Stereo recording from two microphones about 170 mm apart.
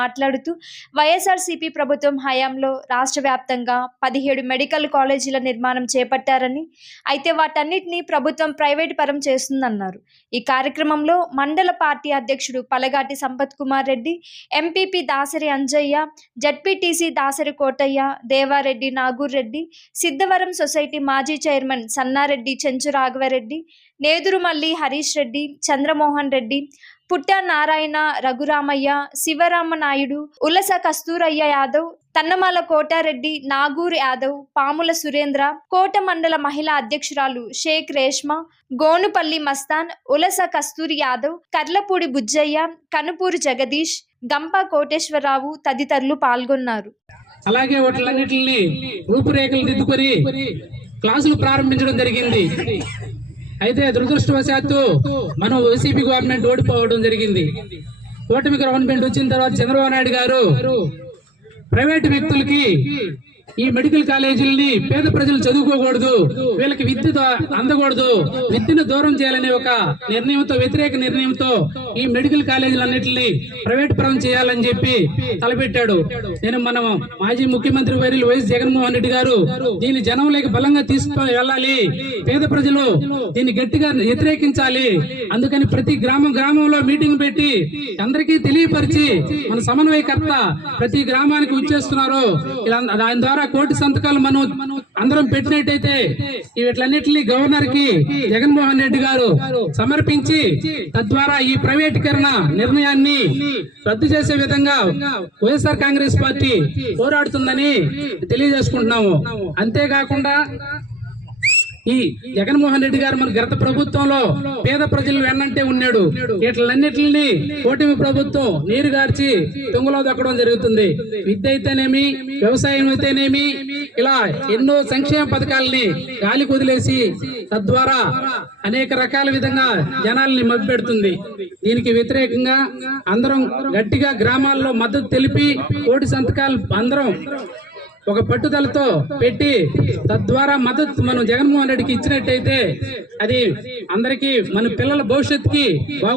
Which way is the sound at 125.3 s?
70° right (ahead or behind).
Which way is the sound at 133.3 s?
50° right (ahead or behind).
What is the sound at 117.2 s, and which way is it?
A man's voice, 85° right.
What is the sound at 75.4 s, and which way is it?
A man's voice, 65° right (ahead or behind).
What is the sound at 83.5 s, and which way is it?
A man's voice, 65° right (ahead or behind).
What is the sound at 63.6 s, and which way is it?
A man's voice, 75° right (ahead or behind).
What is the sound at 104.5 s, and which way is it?
A man's voice, 75° right (ahead or behind).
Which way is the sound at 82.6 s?
75° right (ahead or behind).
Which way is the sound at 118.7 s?
70° right (ahead or behind).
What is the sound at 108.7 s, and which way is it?
A man's voice, 70° right (ahead or behind).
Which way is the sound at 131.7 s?
90° right.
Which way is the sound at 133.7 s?
70° right (ahead or behind).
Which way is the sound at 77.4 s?
80° right.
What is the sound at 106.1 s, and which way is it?
A man's voice, 65° right (ahead or behind).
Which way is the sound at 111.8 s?
65° right (ahead or behind).